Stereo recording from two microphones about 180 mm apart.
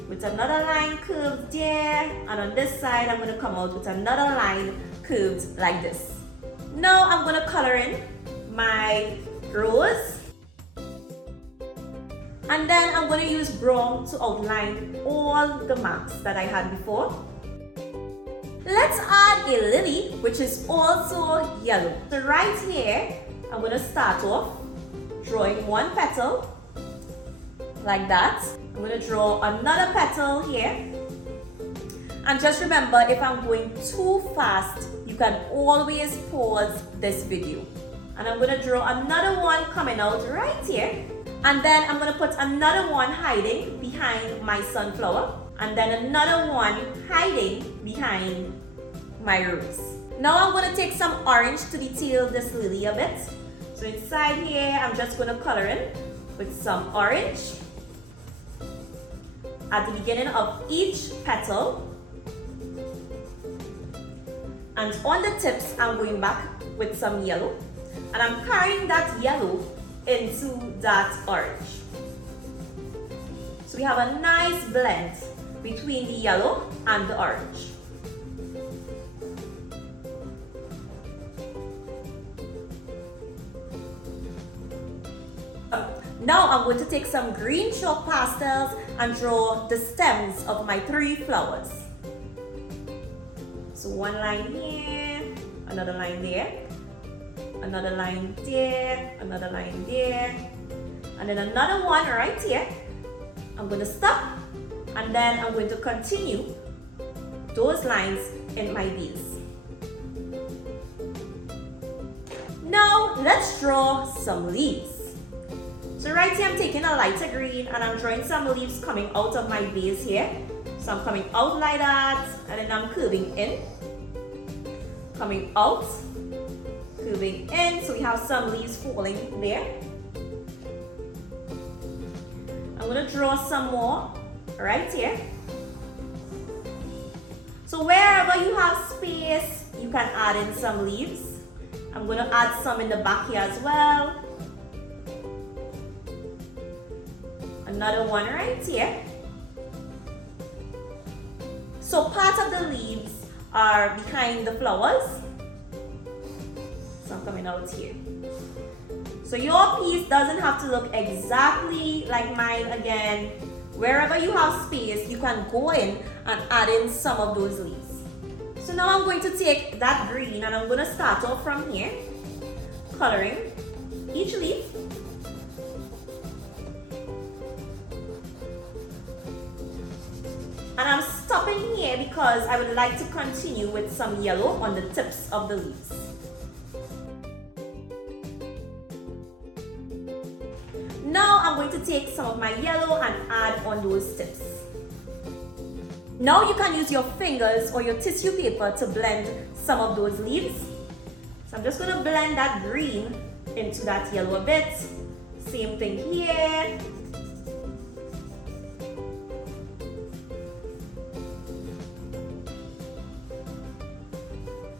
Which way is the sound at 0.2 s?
10° left (ahead or behind).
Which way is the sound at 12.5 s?
15° left (ahead or behind).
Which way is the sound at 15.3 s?
10° left (ahead or behind).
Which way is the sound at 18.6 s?
20° left (ahead or behind).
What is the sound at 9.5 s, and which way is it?
Speech, 10° left (ahead or behind).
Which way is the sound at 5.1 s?
20° left (ahead or behind).